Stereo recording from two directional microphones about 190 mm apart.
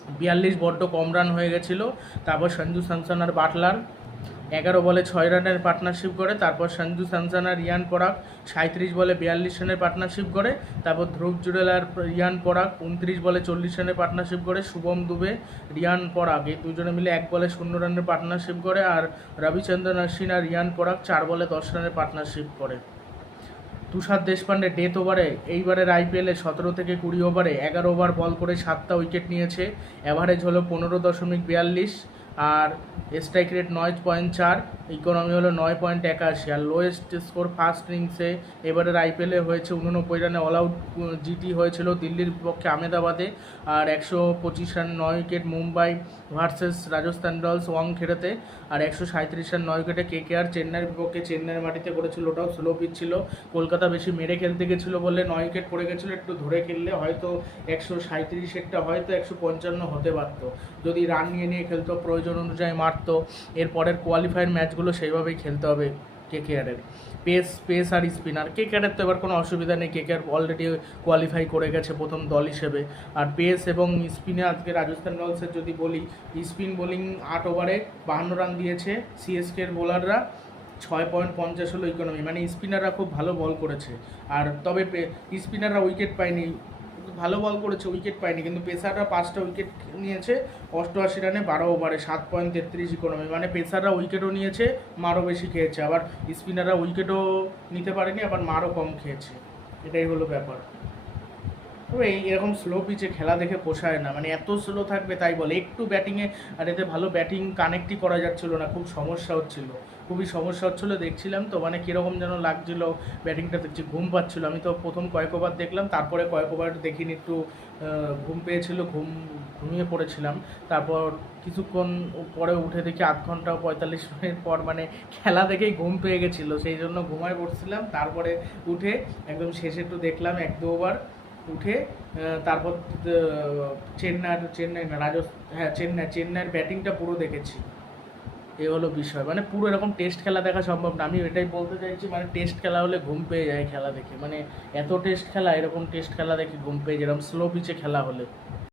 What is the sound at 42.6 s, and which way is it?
Speech, 5° right (ahead or behind).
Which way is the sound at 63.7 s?
Centre (ahead or behind).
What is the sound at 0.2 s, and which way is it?
A man's voice, 5° right (ahead or behind).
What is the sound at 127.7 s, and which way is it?
A man's voice, centre (ahead or behind).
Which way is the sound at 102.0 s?
Centre (ahead or behind).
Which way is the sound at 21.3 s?
5° right (ahead or behind).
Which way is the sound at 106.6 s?
5° right (ahead or behind).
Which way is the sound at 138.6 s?
5° right (ahead or behind).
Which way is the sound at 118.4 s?
Centre (ahead or behind).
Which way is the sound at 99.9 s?
5° right (ahead or behind).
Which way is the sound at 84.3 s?
5° right (ahead or behind).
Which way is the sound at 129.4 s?
Centre (ahead or behind).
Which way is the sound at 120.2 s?
10° right (ahead or behind).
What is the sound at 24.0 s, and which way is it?
Speech, 5° right (ahead or behind).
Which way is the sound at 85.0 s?
Centre (ahead or behind).